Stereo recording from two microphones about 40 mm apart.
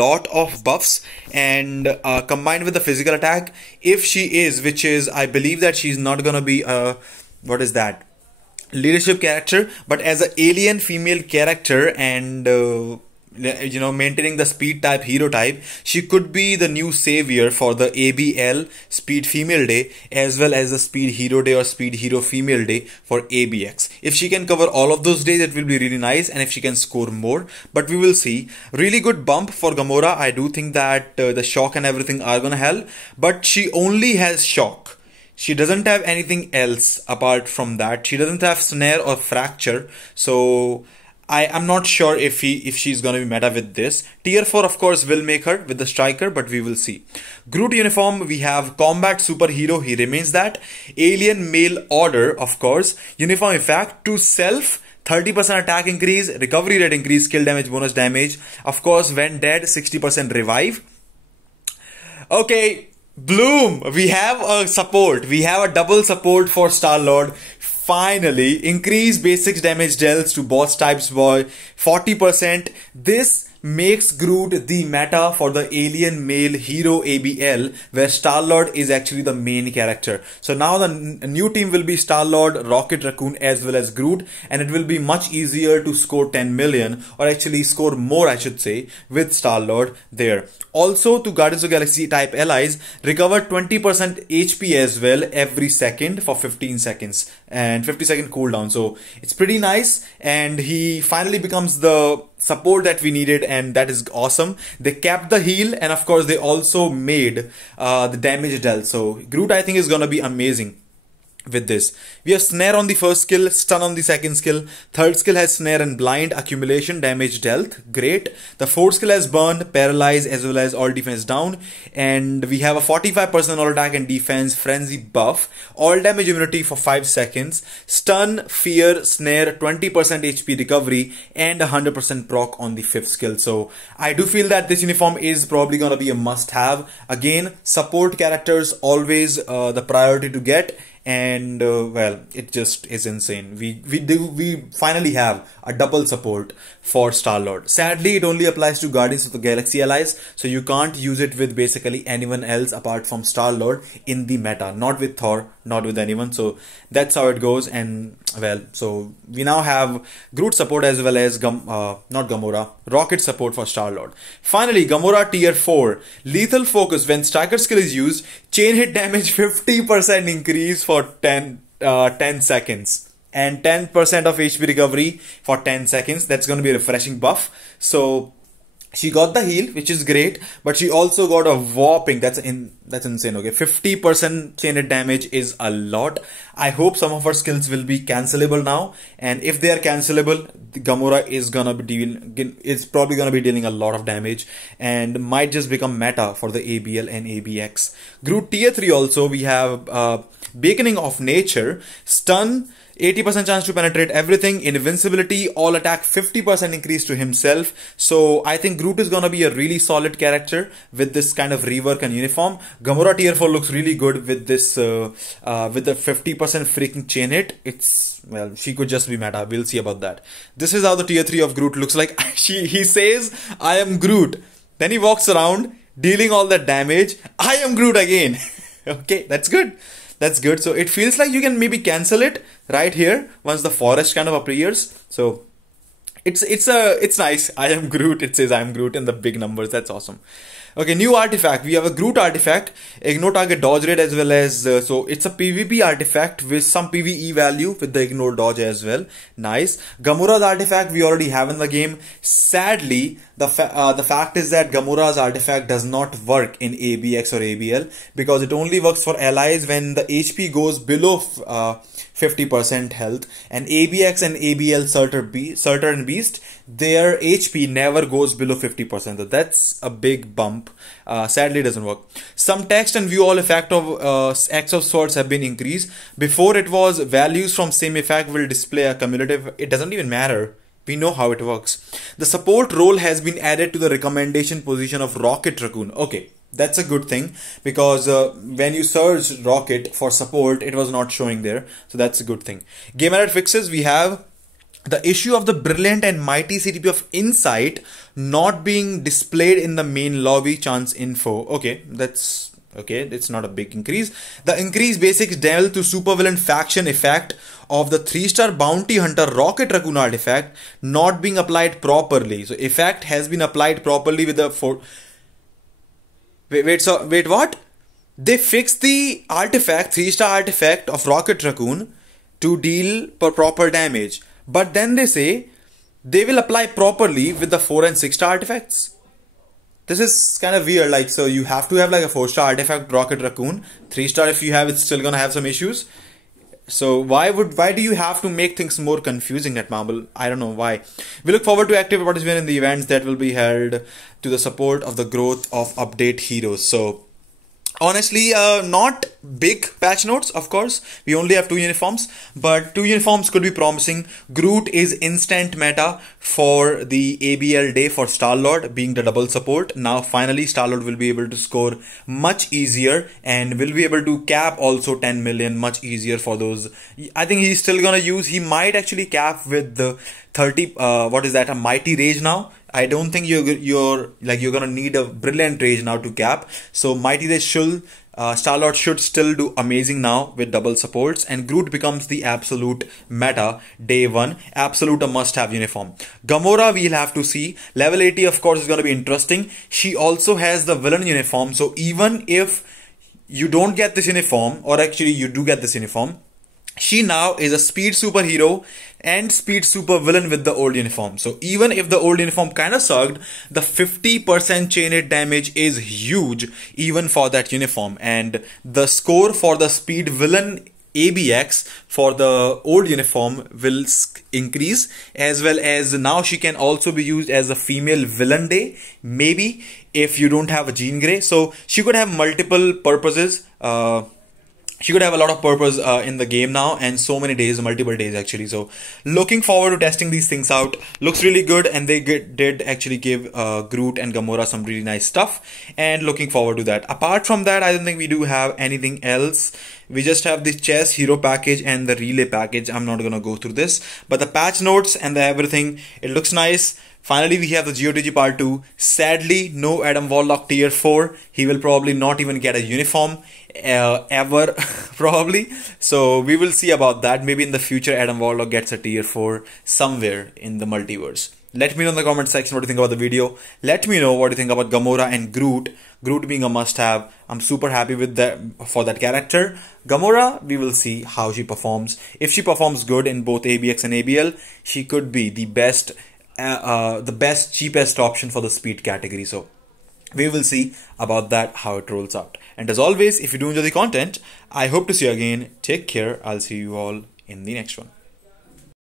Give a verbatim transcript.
lot of buffs, and uh, combined with the physical attack, if she is, which is, I believe that she's not gonna be a, what is that, leadership character, but as an alien female character, and uh, you know, maintaining the speed type, hero type, she could be the new savior for the A B L Speed Female Day, as well as the Speed Hero Day or Speed Hero Female Day for A B X. If she can cover all of those days, it will be really nice, and if she can score more, but we will see. Really good bump for Gamora. I do think that uh, the shock and everything are gonna help, but she only has shock. She doesn't have anything else apart from that. She doesn't have snare or fracture, so I am not sure if he if she's gonna be meta with this. Tier four of course will make her with the striker, but we will see. Groot uniform, we have combat superhero, he remains that. Alien male order, of course. Uniform effect to self, thirty percent attack increase, recovery rate increase, skill damage, bonus damage. Of course, when dead, sixty percent revive. Okay, Bloom, we have a support. We have a double support for Star-Lord. Finally, increase basics damage dealt to boss types by forty percent. This makes Groot the meta for the alien male hero A B L, where Star-Lord is actually the main character. So now the new team will be Star-Lord, Rocket Raccoon as well as Groot, and it will be much easier to score ten million, or actually score more I should say, with Star-Lord there. Also to Guardians of the Galaxy type allies, recover twenty percent H P as well every second for fifteen seconds and fifty second cooldown. So it's pretty nice, and he finally becomes the support that we needed, and that is awesome. They kept the heal, and of course they also made uh, the damage dealt. So Groot I think is gonna be amazing with this. We have snare on the first skill, stun on the second skill. Third skill has snare and blind, accumulation, damage dealt. Great. The fourth skill has burn, paralyze as well as all defense down. And we have a forty-five percent all attack and defense frenzy buff. All damage immunity for five seconds. Stun, fear, snare, twenty percent H P recovery, and one hundred percent proc on the fifth skill. So I do feel that this uniform is probably gonna be a must have. Again, support characters always uh, the priority to get. And uh, well, it just is insane. We we do we finally have a double support for Star-Lord. Sadly, it only applies to Guardians of the Galaxy allies, so you can't use it with basically anyone else apart from Star-Lord in the meta. Not with Thor, not with anyone. So that's how it goes. And well, so we now have Groot support as well as Gam uh, not Gamora, Rocket support for Star-Lord. Finally, Gamora tier four, lethal focus. When striker skill is used, chain hit damage fifty percent increase for ten, uh, ten seconds, and ten percent of H P recovery for ten seconds. That's going to be a refreshing buff. So she got the heal, which is great, but she also got a whopping, that's in that's insane. Okay, fifty percent chain hit damage is a lot. I hope some of her skills will be cancelable now, and if they are cancelable, the Gamora is gonna be dealing, it's probably gonna be dealing a lot of damage, and might just become meta for the A B L and A B X. Groot tier three also, we have uh, Beaconing of Nature, stun, eighty percent chance to penetrate everything, invincibility, all attack fifty percent increase to himself. So I think Groot is gonna be a really solid character with this kind of rework and uniform. Gamora tier four looks really good with this, uh, uh, with the fifty percent freaking chain hit. It's, well, she could just be meta. We'll see about that. This is how the tier three of Groot looks like. she, he says, I am Groot. Then he walks around dealing all that damage. I am Groot again. Okay, that's good. That's good. So it feels like you can maybe cancel it right here once the forest kind of appears. So it's it's a it's nice. I am Groot. It says I am Groot in the big numbers. That's awesome. Okay, new artifact. We have a Groot artifact, ignore target dodge rate as well as uh, so it's a PvP artifact with some PvE value with the ignore dodge as well. Nice. Gamura's artifact we already have in the game. Sadly, the fa uh, the fact is that Gamura's artifact does not work in A B X or A B L because it only works for allies when the H P goes below uh, fifty percent health. And A B X and A B L Surtur, Be Surtur and Beast, their H P never goes below fifty percent. So that's a big bump. Uh, sadly, it doesn't work. Some text and view all effect of uh, X of Swords have been increased. Before it was values from same effect will display a cumulative. It doesn't even matter. We know how it works. The support role has been added to the recommendation position of Rocket Raccoon. Okay, that's a good thing because uh, when you search Rocket for support, it was not showing there. So that's a good thing. Game edit fixes, we have the issue of the brilliant and mighty C T P of Insight not being displayed in the main lobby chance info. Okay, that's okay. It's not a big increase. The increased basics dealt to supervillain faction effect of the three star bounty hunter Rocket Raccoon artifact not being applied properly. So effect has been applied properly with the four. Wait, wait, so wait, what? They fixed the artifact, three star artifact of Rocket Raccoon to deal per proper damage. But then they say they will apply properly with the four and six star artifacts. This is kind of weird. Like, so you have to have like a four star artifact Rocket Raccoon. three star if you have, it's still gonna have some issues. So why would why do you have to make things more confusing, Netmarble? I don't know why. We look forward to active participation in the events that will be held to the support of the growth of update heroes. So honestly, uh, not big patch notes, of course. We only have two uniforms, but two uniforms could be promising. Groot is instant meta for the A B L day for Star-Lord being the double support. Now finally Star-Lord will be able to score much easier and will be able to cap also ten million much easier for those. I think he's still gonna use, he might actually cap with the thirty, uh, what is that, a mighty rage now. I don't think you're, you're like you're gonna need a brilliant rage now to cap. So mighty rage should, uh, Star-Lord should still do amazing now with double supports, and Groot becomes the absolute meta day one. Absolute a must-have uniform. Gamora we'll have to see. Level eighty of course is gonna be interesting. She also has the villain uniform. So even if you don't get this uniform, or actually you do get this uniform, she now is a speed superhero and speed super villain with the old uniform. So even if the old uniform kind of sucked, the fifty percent chain hit damage is huge even for that uniform. And the score for the speed villain A B X for the old uniform will increase, as well as now she can also be used as a female villain day, maybe if you don't have a Jean Grey. So she could have multiple purposes. Uh, She could have a lot of purpose uh, in the game now, and so many days, multiple days actually. So looking forward to testing these things out. Looks really good, and they get, did actually give uh, Groot and Gamora some really nice stuff, and looking forward to that. Apart from that, I don't think we do have anything else. We just have the chess hero package and the relay package. I'm not gonna go through this, but the patch notes and the everything, it looks nice. Finally, we have the G O T G part two. Sadly, no Adam Warlock tier four. He will probably not even get a uniform uh, ever, probably. So we will see about that. Maybe in the future, Adam Warlock gets a tier four somewhere in the multiverse. Let me know in the comment section what you think about the video. Let me know what you think about Gamora and Groot. Groot being a must-have. I'm super happy with that for that character. Gamora, we will see how she performs. If she performs good in both A B X and A B L, she could be the best Uh, uh, the best cheapest option for the speed category. So we will see about that, how it rolls out. And as always, if you do enjoy the content, I hope to see you again. Take care. I'll see you all in the next one.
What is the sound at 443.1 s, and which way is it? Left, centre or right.
Speech, centre.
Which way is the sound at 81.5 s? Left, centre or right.
Right.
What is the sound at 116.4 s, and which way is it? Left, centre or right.
Speech, centre.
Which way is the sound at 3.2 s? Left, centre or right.
Centre.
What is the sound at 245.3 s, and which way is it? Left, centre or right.
Speech, right.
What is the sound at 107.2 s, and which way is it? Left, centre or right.
Speech, right.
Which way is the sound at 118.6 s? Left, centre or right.
Centre.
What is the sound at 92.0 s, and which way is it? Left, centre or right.
Speech, centre.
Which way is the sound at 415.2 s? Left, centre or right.
Centre.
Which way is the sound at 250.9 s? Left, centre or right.
Right.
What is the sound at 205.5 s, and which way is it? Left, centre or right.
Speech, right.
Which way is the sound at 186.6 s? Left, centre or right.
Right.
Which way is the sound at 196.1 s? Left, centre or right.
Right.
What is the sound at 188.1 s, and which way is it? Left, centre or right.
Speech, right.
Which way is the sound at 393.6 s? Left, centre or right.
Left.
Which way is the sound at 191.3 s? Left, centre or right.
Right.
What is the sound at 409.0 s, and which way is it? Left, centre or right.
Speech, centre.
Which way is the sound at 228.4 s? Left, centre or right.
Centre.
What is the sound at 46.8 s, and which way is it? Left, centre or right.
Speech, left.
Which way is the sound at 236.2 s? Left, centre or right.
Centre.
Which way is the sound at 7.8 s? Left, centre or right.
Left.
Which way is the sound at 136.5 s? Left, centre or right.
Right.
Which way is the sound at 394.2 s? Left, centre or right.
Left.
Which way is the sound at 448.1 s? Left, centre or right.
Left.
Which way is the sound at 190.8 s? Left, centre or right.
Right.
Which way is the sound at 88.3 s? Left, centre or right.
Centre.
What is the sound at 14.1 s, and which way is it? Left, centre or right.
Speech, left.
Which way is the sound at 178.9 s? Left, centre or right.
Right.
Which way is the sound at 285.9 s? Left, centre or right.
Right.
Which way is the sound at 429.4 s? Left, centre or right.
Left.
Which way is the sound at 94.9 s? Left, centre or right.
Right.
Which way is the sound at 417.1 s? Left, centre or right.
Left.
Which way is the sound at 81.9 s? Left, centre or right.
Right.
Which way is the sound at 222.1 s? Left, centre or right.
Right.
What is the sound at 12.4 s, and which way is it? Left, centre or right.
A man's voice, left.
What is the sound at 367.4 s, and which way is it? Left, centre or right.
Speech, left.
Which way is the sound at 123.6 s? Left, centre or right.
Right.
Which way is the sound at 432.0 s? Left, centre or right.
Left.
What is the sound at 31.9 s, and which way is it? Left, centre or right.
Speech, left.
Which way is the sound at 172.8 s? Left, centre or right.
Right.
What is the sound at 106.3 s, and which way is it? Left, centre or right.
Speech, right.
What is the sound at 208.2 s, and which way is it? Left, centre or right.
Speech, right.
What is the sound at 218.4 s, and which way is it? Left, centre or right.
Speech, right.